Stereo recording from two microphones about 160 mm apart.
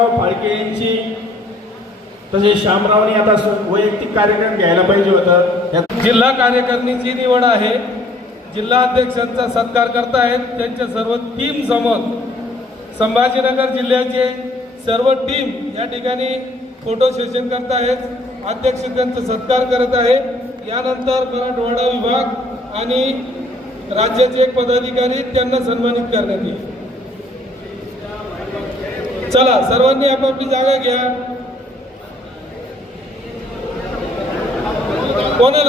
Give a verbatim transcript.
फाळके यांची तसेच श्यामरावनी आता वैयक्तिक कार्यक्रम घ्यायला पाहिजे होतं। जिल्हा कार्यकारिणीची निवड आहे, जिल्हा अध्यक्षांचा सत्कार करतायत त्यांच्या सर्व टीम समोर। संभाजीनगर जिल्ह्याचे सर्व टीम या ठिकाणी फोटो सेशन करतायत, अध्यक्ष त्यांचा सत्कार करत आहे। यानंतर मराठवाडा विभाग आणि राज्याचे एक पदाधिकारी त्यांना सन्मानित करण्यात येईल। चला सर्वांनी आपापली जागा घ्या। कोणाला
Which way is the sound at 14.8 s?
35° right (ahead or behind).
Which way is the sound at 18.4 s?
40° right (ahead or behind).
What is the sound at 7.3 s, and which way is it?
A man's voice, 30° right (ahead or behind).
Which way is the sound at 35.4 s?
40° right (ahead or behind).